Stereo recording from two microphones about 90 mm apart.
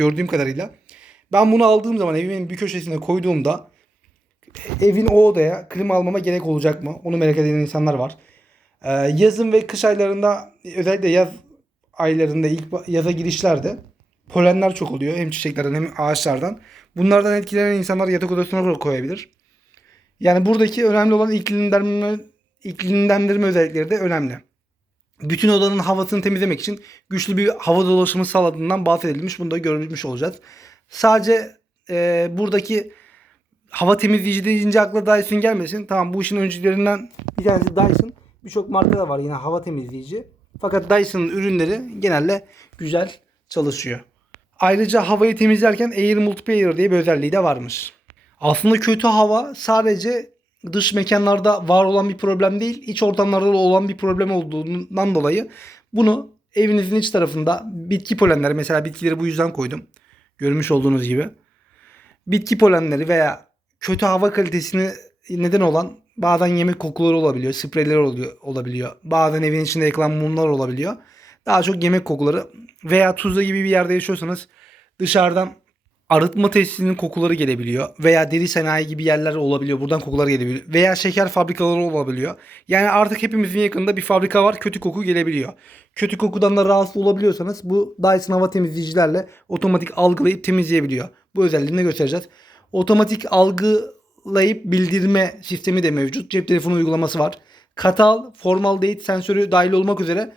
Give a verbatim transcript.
gördüğüm kadarıyla. Ben bunu aldığım zaman evimin bir köşesine koyduğumda evin o odaya klima almama gerek olacak mı? Onu merak eden insanlar var. Ee, yazın ve kış aylarında, özellikle yaz aylarında, ilk yaza girişlerde polenler çok oluyor. Hem çiçeklerden hem ağaçlardan. Bunlardan etkilenen insanlar yatak odasına koyabilir. Yani buradaki önemli olan iklimlendirme, iklimlendirme özellikleri de önemli. Bütün odanın havasını temizlemek için güçlü bir hava dolaşımı sağladığından bahsedilmiş. Bunu da görmüş olacağız. Sadece e, buradaki hava temizleyici deyince akla Dyson gelmesin. Tamam, bu işin öncülerinden bir tanesi Dyson. Birçok marka da var yine hava temizleyici. Fakat Dyson'ın ürünleri genelde güzel çalışıyor. Ayrıca havayı temizlerken Air Multiplier diye bir özelliği de varmış. Aslında kötü hava sadece dış mekanlarda var olan bir problem değil, iç ortamlarda da olan bir problem olduğundan dolayı bunu evinizin iç tarafında bitki polenleri, mesela bitkileri bu yüzden koydum. Görmüş olduğunuz gibi. Bitki polenleri veya kötü hava kalitesine neden olan bazen yemek kokuları olabiliyor, spreyler olabiliyor. Bazen evin içinde yakılan mumlar olabiliyor. Daha çok yemek kokuları veya Tuzla gibi bir yerde yaşıyorsanız dışarıdan arıtma tesisinin kokuları gelebiliyor. Veya deri sanayi gibi yerler olabiliyor. Buradan kokular gelebiliyor. Veya şeker fabrikaları olabiliyor. Yani artık hepimizin yakınında bir fabrika var. Kötü koku gelebiliyor. Kötü kokudan da rahatsız olabiliyorsanız bu Dyson hava temizleyicilerle otomatik algılayıp temizleyebiliyor. Bu özelliğini de göstereceğiz. Otomatik algılayıp bildirme sistemi de mevcut. Cep telefonu uygulaması var. Katal, formal date sensörü dahil olmak üzere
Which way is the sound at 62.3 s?
35° left (ahead or behind).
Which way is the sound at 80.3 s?
50° left (ahead or behind).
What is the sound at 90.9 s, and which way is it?
A man's voice, 55° left (ahead or behind).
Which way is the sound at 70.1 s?
45° left (ahead or behind).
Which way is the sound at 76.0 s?
10° left (ahead or behind).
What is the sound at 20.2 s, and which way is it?
Speech, 50° left (ahead or behind).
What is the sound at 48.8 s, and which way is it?
Speech, 50° left (ahead or behind).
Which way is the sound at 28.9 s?
35° left (ahead or behind).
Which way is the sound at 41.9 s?
35° left (ahead or behind).